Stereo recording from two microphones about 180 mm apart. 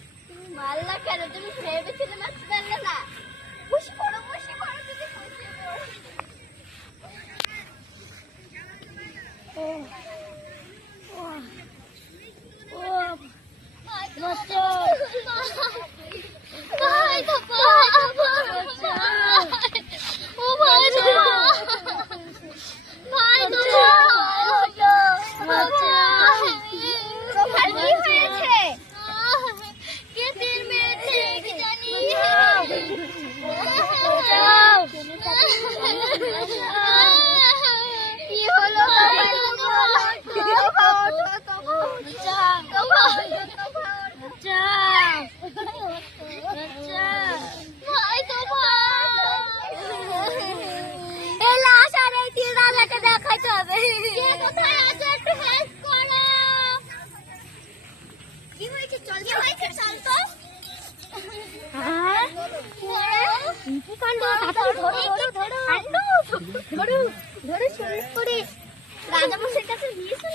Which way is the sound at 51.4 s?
15° right (ahead or behind).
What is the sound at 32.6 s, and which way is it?
Music, 30° left (ahead or behind).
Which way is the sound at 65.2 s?
Centre (ahead or behind).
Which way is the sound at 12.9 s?
15° left (ahead or behind).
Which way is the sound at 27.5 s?
Centre (ahead or behind).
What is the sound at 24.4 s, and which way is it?
Child singing, centre (ahead or behind).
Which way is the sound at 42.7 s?
5° left (ahead or behind).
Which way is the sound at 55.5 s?
25° left (ahead or behind).